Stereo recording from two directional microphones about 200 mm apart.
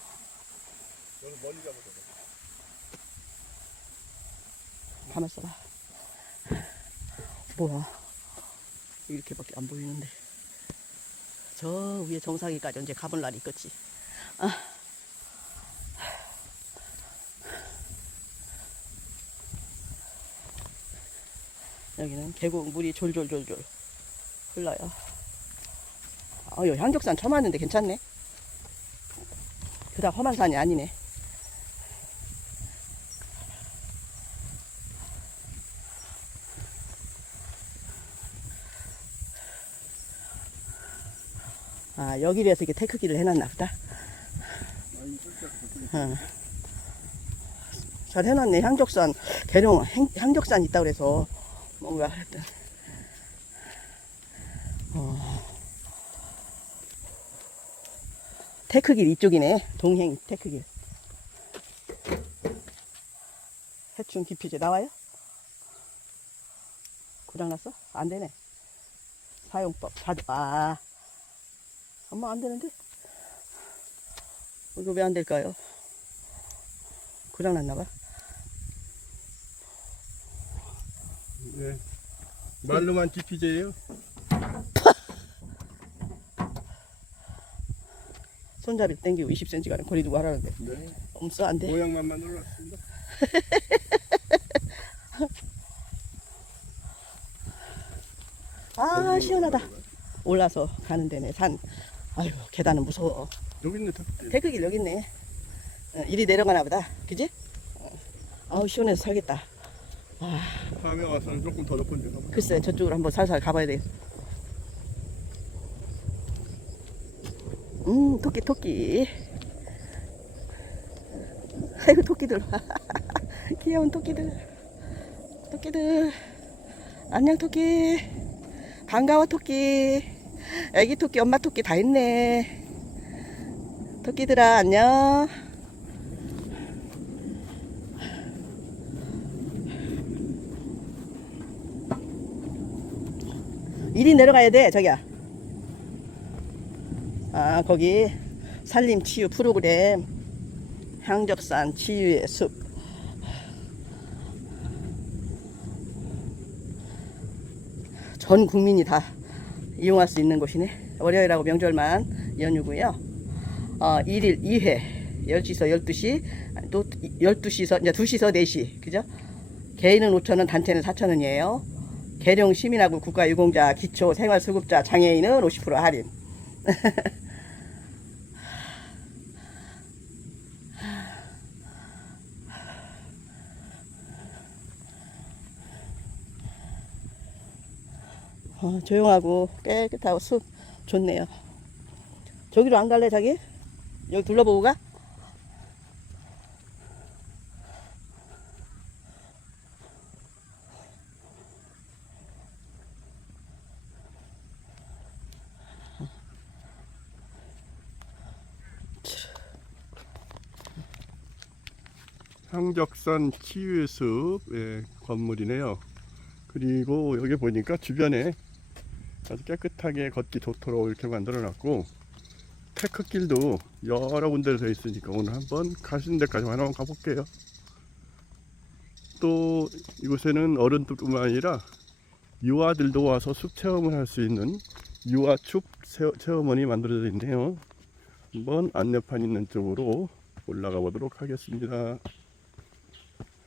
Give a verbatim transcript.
너는 멀리 잡아줘. 가만 있어봐. 뭐야? 이렇게밖에 안 보이는데. 저 위에 정상이까지 언제 가볼 날이 있겠지. 아. 여기는 계곡 물이 졸졸졸졸 흘러요. 어, 여기 향적산 처음 왔는데 괜찮네. 그닥 험한 산이 아니네. 아, 여기에서 이렇게 테크길을 해놨나 보다. 어. 잘 해놨네. 향적산, 계룡, 향적산 있다고 그래서 뭔가 했던. 어. 테크길 이쪽이네. 동행 테크길. 해충 기피제 나와요? 고장났어? 안 되네. 사용법. 아. 엄마 안 되는데? 이거 왜 안 될까요? 고장났나봐. 네. 말로만 기피제예요. 손잡이 당기고 이십 센티미터가량 거리 두고 하라는데. 네. 없어, 안 돼. 모양만 만들어놨습니다. 아, 시원하다. 올라서 가는 데네, 산. 아유, 계단은 무서워. 여기 있네, 테크길. 테크길 여기 있네. 어, 이리 내려가나 보다. 그지? 어. 아우, 시원해서 살겠다. 아. 다음에 와서는 조금 더 높은 데 가봐. 글쎄, 저쪽으로 한번 살살 가봐야 되겠어. 음, 토끼, 토끼. 아이고, 토끼들. 귀여운 토끼들. 토끼들. 안녕, 토끼. 반가워, 토끼. 애기 토끼, 엄마 토끼 다 있네. 토끼들아, 안녕. 이리 내려가야 돼, 저기야. 아, 거기 산림치유 프로그램 향적산 치유의 숲. 전 국민이 다 이용할 수 있는 곳이네. 월요일하고 명절만 연휴고요. 어, 일 일 이 회 열 시서 열두 시, 또 열두 시서 이제 두 시서 네 시. 그죠? 개인은 오천 원, 단체는 사천 원이에요. 계룡 시민하고 국가유공자, 기초 생활수급자, 장애인은 오십 퍼센트 할인. 어, 조용하고 깨끗하고 숲 좋네요. 저기로 안 갈래, 자기? 여기 둘러보고 가? 향적산 치유의 숲 예, 건물이네요. 그리고 여기 보니까 주변에 아주 깨끗하게 걷기 좋도록 이렇게 만들어 놨고, 테크길도 여러 군데로 되어 있으니까 오늘 한번 가시는 데까지 한번 가볼게요. 또 이곳에는 어른들뿐만 아니라 유아들도 와서 숲 체험을 할 수 있는 유아숲 체험원이 만들어져 있네요. 한번 안내판 있는 쪽으로 올라가 보도록 하겠습니다.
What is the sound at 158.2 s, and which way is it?
Speech, 20° left (ahead or behind).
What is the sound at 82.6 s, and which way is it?
Speech, 60° left (ahead or behind).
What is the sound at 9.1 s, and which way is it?
Speech, centre (ahead or behind).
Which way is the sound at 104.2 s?
10° left (ahead or behind).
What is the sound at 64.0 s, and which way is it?
Speech, 20° left (ahead or behind).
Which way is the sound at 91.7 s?
60° left (ahead or behind).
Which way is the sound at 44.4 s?
15° left (ahead or behind).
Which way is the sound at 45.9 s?
15° left (ahead or behind).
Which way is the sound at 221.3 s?
5° left (ahead or behind).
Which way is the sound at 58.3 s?
15° left (ahead or behind).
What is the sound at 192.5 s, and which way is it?
Speech, 35° left (ahead or behind).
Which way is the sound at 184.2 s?
20° left (ahead or behind).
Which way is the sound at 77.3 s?
10° right (ahead or behind).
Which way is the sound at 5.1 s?
15° right (ahead or behind).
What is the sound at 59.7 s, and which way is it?
Speech, 35° left (ahead or behind).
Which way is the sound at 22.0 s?
Centre (ahead or behind).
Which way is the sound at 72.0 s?
10° left (ahead or behind).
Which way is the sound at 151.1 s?
Centre (ahead or behind).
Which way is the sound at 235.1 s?
5° right (ahead or behind).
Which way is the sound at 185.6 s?
20° left (ahead or behind).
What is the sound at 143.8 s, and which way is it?
Speech, 30° left (ahead or behind).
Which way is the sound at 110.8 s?
60° left (ahead or behind).